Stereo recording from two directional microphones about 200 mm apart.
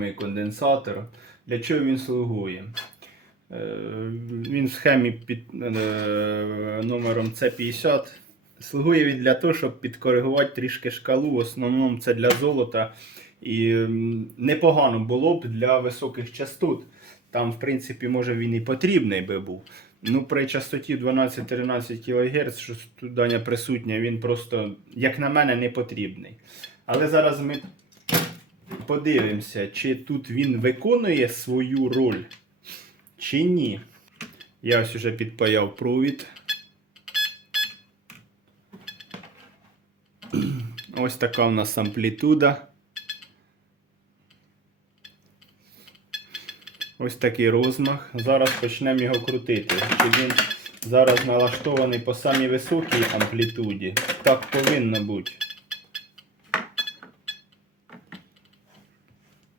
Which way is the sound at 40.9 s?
55° right (ahead or behind).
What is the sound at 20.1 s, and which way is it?
Speech, 55° right (ahead or behind).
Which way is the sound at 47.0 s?
55° right (ahead or behind).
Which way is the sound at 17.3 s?
50° right (ahead or behind).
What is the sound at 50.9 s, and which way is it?
Speech, 45° right (ahead or behind).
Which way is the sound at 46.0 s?
Centre (ahead or behind).